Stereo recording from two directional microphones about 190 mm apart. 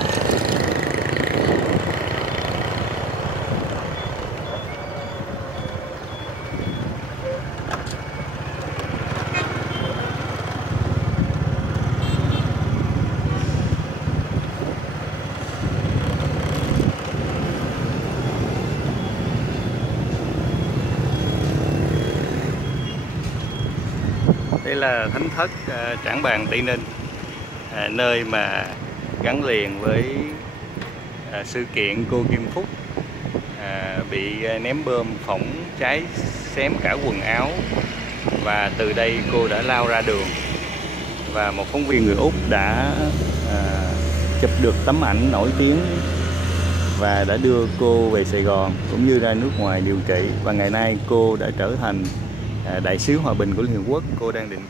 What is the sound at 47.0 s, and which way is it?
Speech, 20° right (ahead or behind).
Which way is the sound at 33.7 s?
Centre (ahead or behind).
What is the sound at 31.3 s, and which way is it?
Speech, 5° right (ahead or behind).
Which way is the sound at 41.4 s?
15° right (ahead or behind).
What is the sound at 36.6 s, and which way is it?
Speech, centre (ahead or behind).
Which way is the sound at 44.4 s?
15° right (ahead or behind).